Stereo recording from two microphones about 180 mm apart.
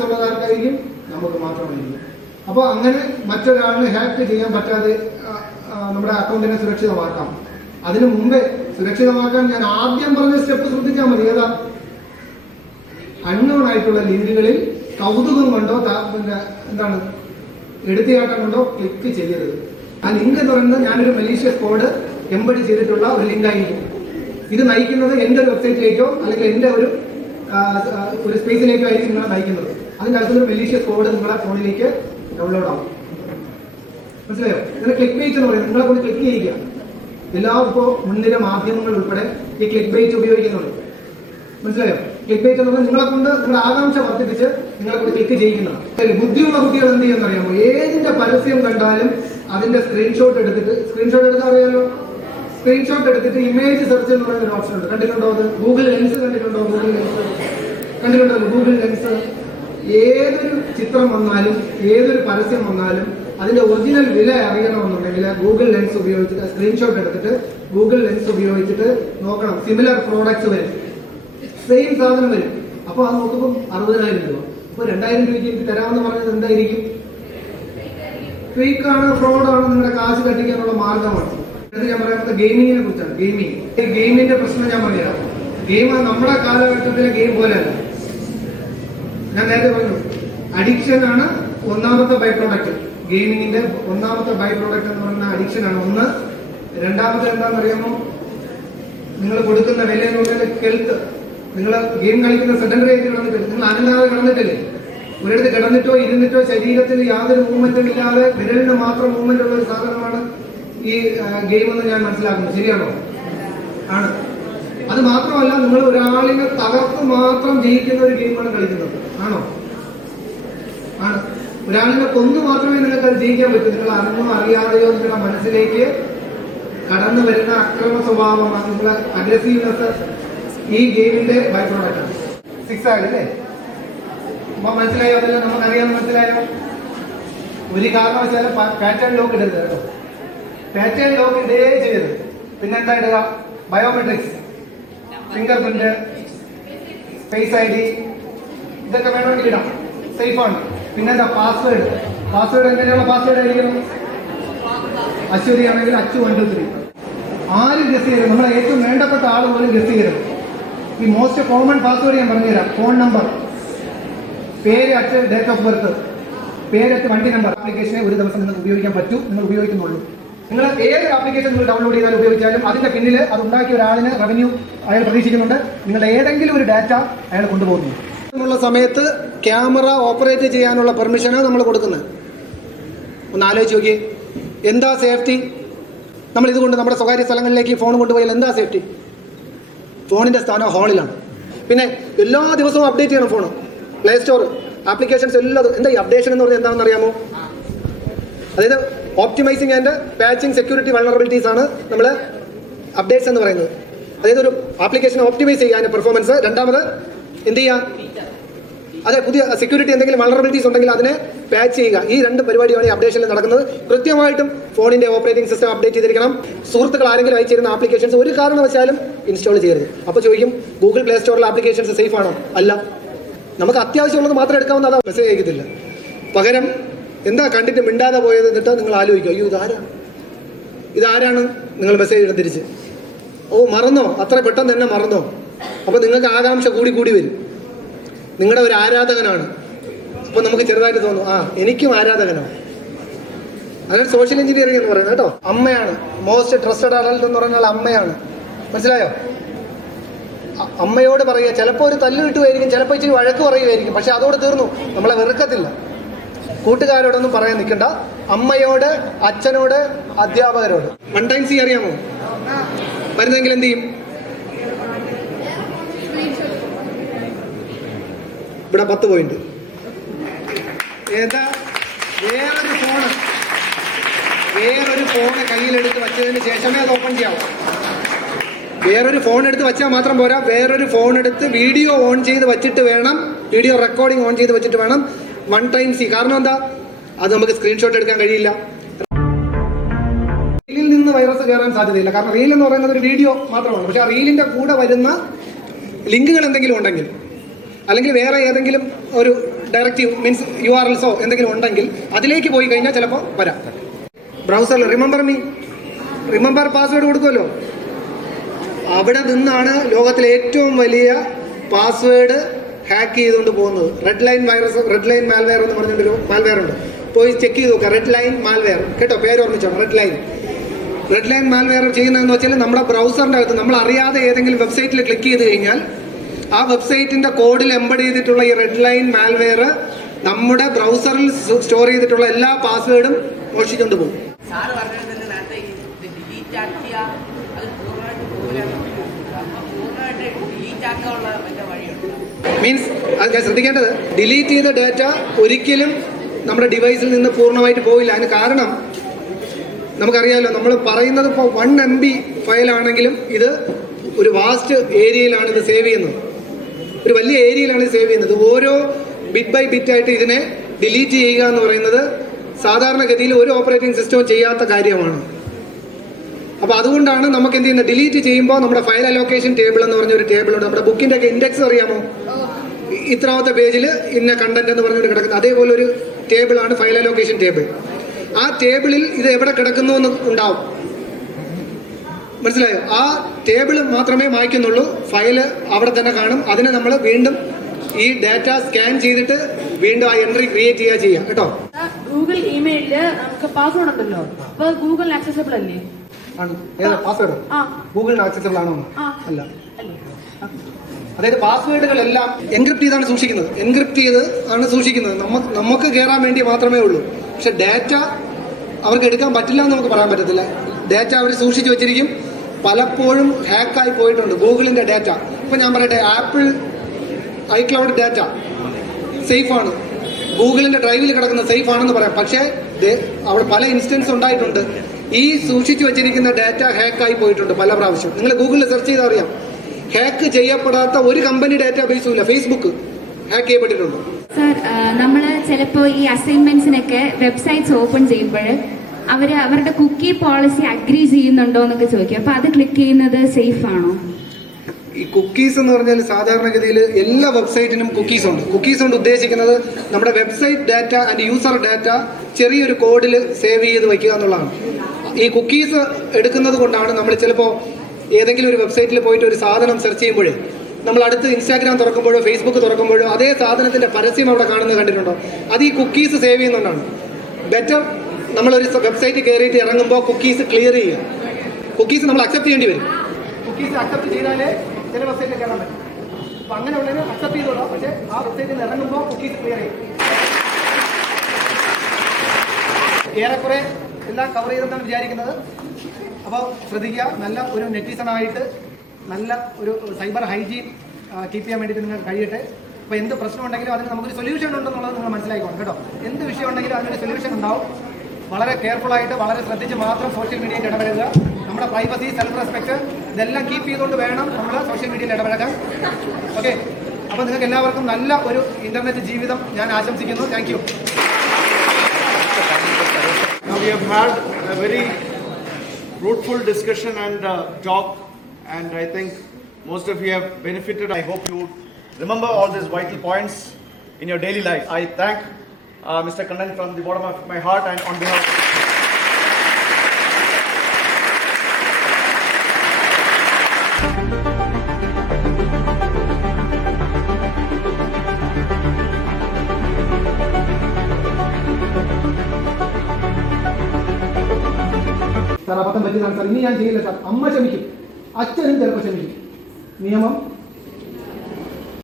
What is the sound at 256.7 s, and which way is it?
A man's voice, 55° left (ahead or behind).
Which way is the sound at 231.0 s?
30° left (ahead or behind).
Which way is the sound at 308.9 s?
65° left (ahead or behind).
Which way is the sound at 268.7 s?
40° left (ahead or behind).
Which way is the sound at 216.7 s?
25° left (ahead or behind).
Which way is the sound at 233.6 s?
30° left (ahead or behind).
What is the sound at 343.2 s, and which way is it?
A man's voice, 30° left (ahead or behind).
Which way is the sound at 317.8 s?
50° left (ahead or behind).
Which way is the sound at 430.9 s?
30° left (ahead or behind).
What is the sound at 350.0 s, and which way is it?
A man's voice, 30° left (ahead or behind).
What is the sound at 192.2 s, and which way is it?
A man's voice, 25° left (ahead or behind).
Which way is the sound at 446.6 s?
65° left (ahead or behind).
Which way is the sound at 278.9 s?
30° left (ahead or behind).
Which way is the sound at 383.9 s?
30° left (ahead or behind).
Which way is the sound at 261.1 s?
35° left (ahead or behind).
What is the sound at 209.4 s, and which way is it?
A man's voice, 25° left (ahead or behind).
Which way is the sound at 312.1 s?
55° left (ahead or behind).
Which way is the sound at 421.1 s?
25° left (ahead or behind).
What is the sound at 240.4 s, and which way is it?
A man's voice, 30° left (ahead or behind).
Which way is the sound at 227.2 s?
30° left (ahead or behind).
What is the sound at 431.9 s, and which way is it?
A man's voice, 30° left (ahead or behind).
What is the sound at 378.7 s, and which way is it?
A man's voice, 30° left (ahead or behind).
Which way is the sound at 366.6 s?
30° left (ahead or behind).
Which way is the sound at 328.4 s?
35° left (ahead or behind).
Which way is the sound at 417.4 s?
30° left (ahead or behind).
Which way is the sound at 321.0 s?
35° left (ahead or behind).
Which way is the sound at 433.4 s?
Centre (ahead or behind).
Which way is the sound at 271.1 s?
55° left (ahead or behind).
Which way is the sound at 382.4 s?
30° left (ahead or behind).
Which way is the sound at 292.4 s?
35° left (ahead or behind).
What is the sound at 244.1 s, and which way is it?
A man's voice, 30° left (ahead or behind).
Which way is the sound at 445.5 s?
45° left (ahead or behind).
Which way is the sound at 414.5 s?
35° left (ahead or behind).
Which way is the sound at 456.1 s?
30° left (ahead or behind).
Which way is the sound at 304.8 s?
55° left (ahead or behind).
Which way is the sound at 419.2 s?
30° left (ahead or behind).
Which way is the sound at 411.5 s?
30° left (ahead or behind).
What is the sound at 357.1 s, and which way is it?
A man's voice, 30° left (ahead or behind).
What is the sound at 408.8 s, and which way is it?
A man's voice, 35° left (ahead or behind).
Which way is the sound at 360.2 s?
30° left (ahead or behind).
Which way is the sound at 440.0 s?
45° left (ahead or behind).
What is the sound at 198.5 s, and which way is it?
A man's voice, 25° left (ahead or behind).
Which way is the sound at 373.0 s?
30° left (ahead or behind).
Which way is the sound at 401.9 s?
30° left (ahead or behind).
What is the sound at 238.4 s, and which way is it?
A man's voice, 30° left (ahead or behind).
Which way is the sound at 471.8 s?
30° left (ahead or behind).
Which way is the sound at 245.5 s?
50° left (ahead or behind).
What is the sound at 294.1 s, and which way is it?
A man's voice, 40° left (ahead or behind).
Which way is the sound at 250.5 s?
55° left (ahead or behind).